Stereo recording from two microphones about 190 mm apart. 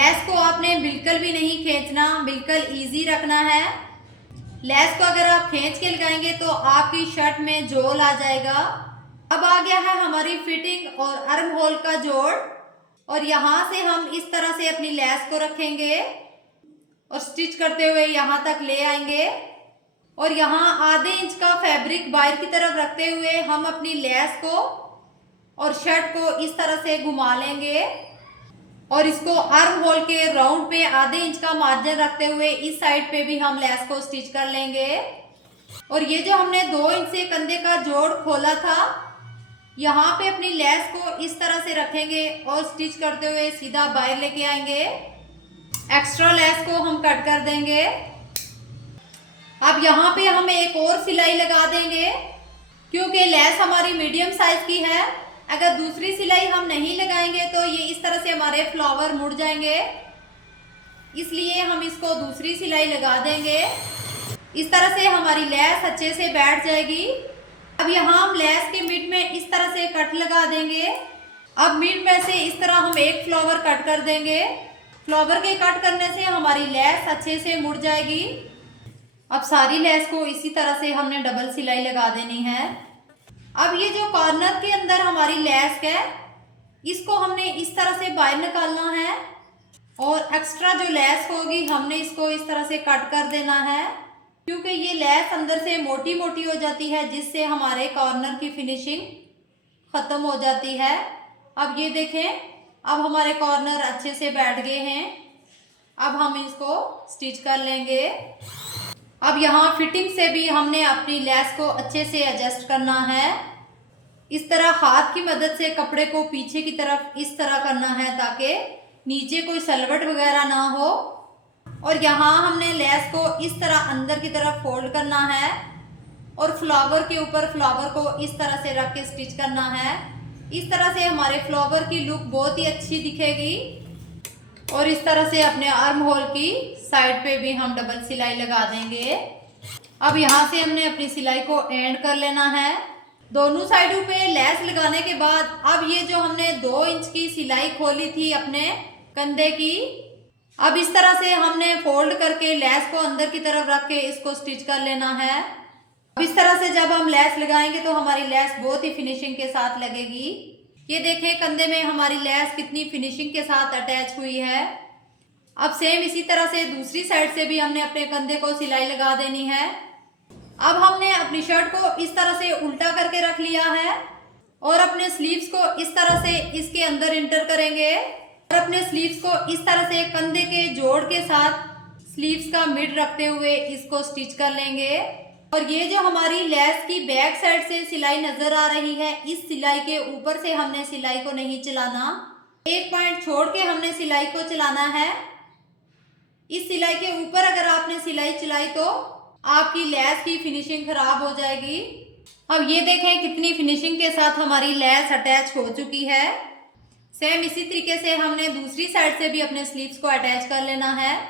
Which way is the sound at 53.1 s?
40° right (ahead or behind).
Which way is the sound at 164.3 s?
40° right (ahead or behind).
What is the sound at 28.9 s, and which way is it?
A woman's voice, 40° right (ahead or behind).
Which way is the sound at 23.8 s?
40° right (ahead or behind).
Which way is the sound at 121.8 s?
35° right (ahead or behind).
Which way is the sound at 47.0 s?
40° right (ahead or behind).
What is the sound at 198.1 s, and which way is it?
A woman's voice, 40° right (ahead or behind).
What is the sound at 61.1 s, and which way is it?
A woman's voice, 40° right (ahead or behind).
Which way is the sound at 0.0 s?
40° right (ahead or behind).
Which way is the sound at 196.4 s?
35° right (ahead or behind).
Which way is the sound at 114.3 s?
40° right (ahead or behind).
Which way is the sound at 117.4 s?
40° right (ahead or behind).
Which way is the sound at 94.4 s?
35° right (ahead or behind).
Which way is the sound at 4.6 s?
40° right (ahead or behind).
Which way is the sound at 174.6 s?
40° right (ahead or behind).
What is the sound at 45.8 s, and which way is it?
A woman's voice, 40° right (ahead or behind).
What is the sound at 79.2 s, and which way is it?
A woman's voice, 40° right (ahead or behind).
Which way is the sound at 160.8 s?
40° right (ahead or behind).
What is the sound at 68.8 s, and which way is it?
A woman's voice, 35° right (ahead or behind).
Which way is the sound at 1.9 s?
40° right (ahead or behind).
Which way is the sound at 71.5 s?
40° right (ahead or behind).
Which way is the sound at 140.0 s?
35° right (ahead or behind).